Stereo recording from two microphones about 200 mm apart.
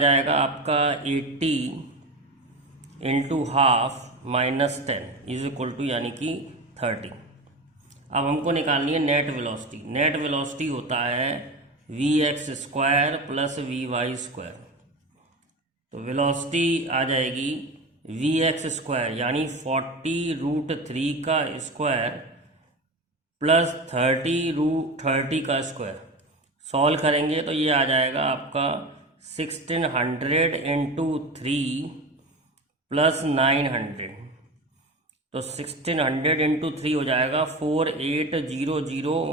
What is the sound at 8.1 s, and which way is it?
Speech, 35° right (ahead or behind).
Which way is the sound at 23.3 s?
35° right (ahead or behind).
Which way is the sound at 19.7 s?
35° right (ahead or behind).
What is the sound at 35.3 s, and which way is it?
A man's voice, 30° right (ahead or behind).